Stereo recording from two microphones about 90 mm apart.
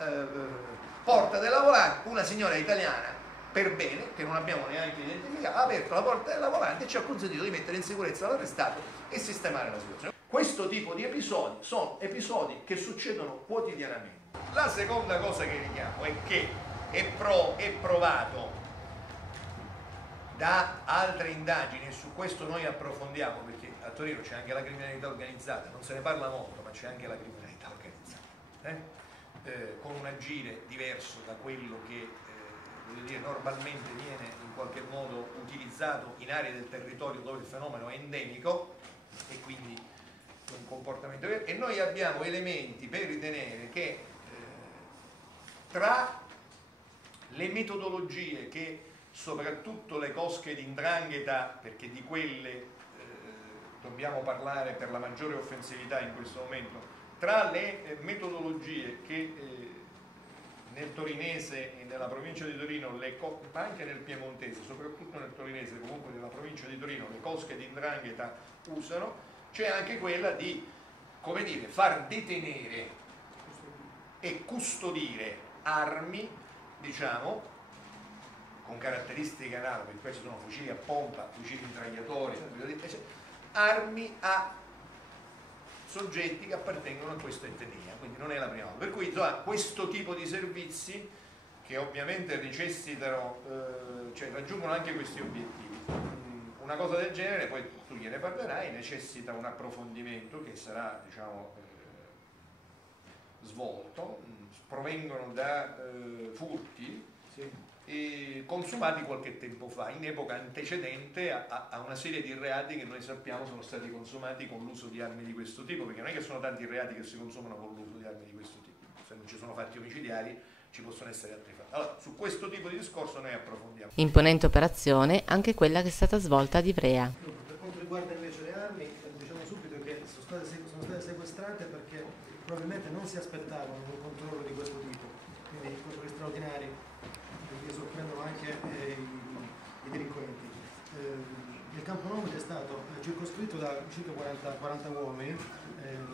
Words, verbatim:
eh, porta del lavorante, una signora italiana per bene, che non abbiamo neanche identificato, ha aperto la porta del lavorante e ci ha consentito di mettere in sicurezza l'arrestato e sistemare la situazione. Questo tipo di episodi sono episodi che succedono quotidianamente. La seconda cosa che richiamo è che è, pro, è provato da altre indagini, e su questo noi approfondiamo, perché a Torino c'è anche la criminalità organizzata, non se ne parla molto, ma c'è anche la criminalità organizzata, eh? Eh, con un agire diverso da quello che eh, voglio dire, normalmente viene in qualche modo utilizzato in aree del territorio dove il fenomeno è endemico e quindi un comportamento vero, e noi abbiamo elementi per ritenere che eh, tra le metodologie che soprattutto le cosche di 'ndrangheta, perché di quelle eh, dobbiamo parlare per la maggiore offensività in questo momento, tra le eh, metodologie che eh, nel torinese e nella provincia di Torino, le ma anche nel piemontese, soprattutto nel torinese, comunque nella provincia di Torino, le cosche di 'ndrangheta usano, c'è anche quella di, come dire, far detenere e custodire armi, diciamo, con caratteristiche analoghe, questi sono fucili a pompa, fucili mitragliatori, armi a soggetti che appartengono a questa etnia, quindi non è la prima volta. Per cui insomma, questo tipo di servizi, che ovviamente necessitano, eh, cioè raggiungono anche questi obiettivi, una cosa del genere, poi tu gliene parlerai, necessita un approfondimento che sarà, diciamo, eh, svolto, provengono da eh, furti, sì, e consumati qualche tempo fa, in epoca antecedente a, a una serie di reati che noi sappiamo sono stati consumati con l'uso di armi di questo tipo, perché non è che sono tanti reati che si consumano con l'uso di armi di questo tipo, se non ci sono fatti omicidiari ci possono essere altri fatti. Allora, su questo tipo di discorso noi approfondiamo. Imponente operazione anche quella che è stata svolta ad Ivrea. Per quanto riguarda invece le armi, diciamo subito che sono state, sono state sequestrate perché probabilmente non si aspettavano un controllo di questo tipo, quindi controlli straordinari che sorprendono anche eh, i, i delinquenti. Eh, il campo Nomade è stato circoscritto da circa quaranta, quaranta uomini, eh,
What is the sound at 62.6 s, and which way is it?
A man's voice, 5° right (ahead or behind).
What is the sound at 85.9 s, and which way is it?
A man's voice, 5° right (ahead or behind).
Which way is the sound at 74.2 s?
5° right (ahead or behind).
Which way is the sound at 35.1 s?
5° right (ahead or behind).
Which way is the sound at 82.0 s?
Centre (ahead or behind).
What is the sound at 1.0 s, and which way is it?
Speech, 5° right (ahead or behind).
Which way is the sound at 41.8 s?
Centre (ahead or behind).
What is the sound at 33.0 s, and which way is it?
A man's voice, 5° right (ahead or behind).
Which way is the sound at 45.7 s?
5° right (ahead or behind).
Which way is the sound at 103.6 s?
5° right (ahead or behind).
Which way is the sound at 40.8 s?
5° right (ahead or behind).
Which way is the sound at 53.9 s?
5° right (ahead or behind).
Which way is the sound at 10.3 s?
20° left (ahead or behind).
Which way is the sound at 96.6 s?
5° right (ahead or behind).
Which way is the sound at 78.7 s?
Centre (ahead or behind).